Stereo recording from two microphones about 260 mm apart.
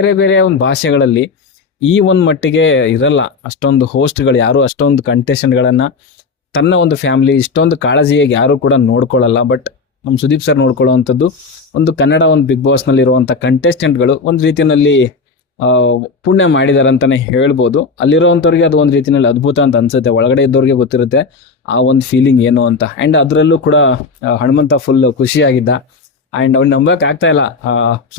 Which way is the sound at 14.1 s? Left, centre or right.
Left.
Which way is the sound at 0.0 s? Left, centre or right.
Left.